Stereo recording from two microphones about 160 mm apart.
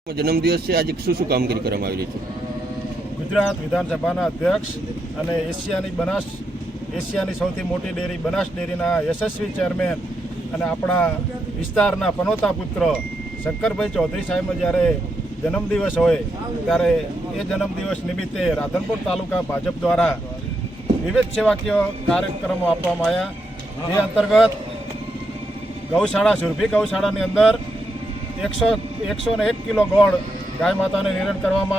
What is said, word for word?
જન્મદિવસ છે, આજે શું શું કામગીરી કરવામાં આવી રહી છે? ગુજરાત વિધાનસભાના અધ્યક્ષ અને એશિયાની બનાસ એશિયાની સૌથી મોટી ડેરી બનાસ ડેરીના યશસ્વી ચેરમેન અને આપણા વિસ્તારના પનોતા પુત્ર શંકરભાઈ ચૌધરી સાહેબનો જ્યારે જન્મદિવસ હોય ત્યારે એ જન્મદિવસ નિમિત્તે રાધનપુર તાલુકા ભાજપ દ્વારા વિવિધ સેવાકીય કાર્યક્રમો આપવામાં આવ્યા, જે અંતર્ગત ગૌશાળા સુરભી ગૌશાળાની અંદર એકસો એકસો ને એક કિલો ગોળ ગાય માતાને નિરણ કરવામાં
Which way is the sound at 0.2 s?
75° right (ahead or behind).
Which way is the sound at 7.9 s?
5° left (ahead or behind).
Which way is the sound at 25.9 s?
5° left (ahead or behind).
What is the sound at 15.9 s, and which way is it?
Speech, 5° left (ahead or behind).